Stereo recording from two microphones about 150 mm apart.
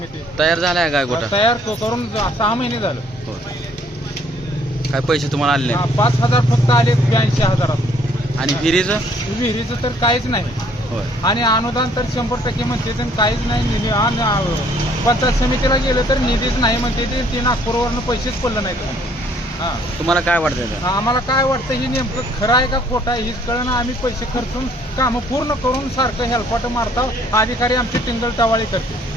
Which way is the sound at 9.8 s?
30° left (ahead or behind).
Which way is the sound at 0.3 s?
Centre (ahead or behind).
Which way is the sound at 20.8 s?
25° left (ahead or behind).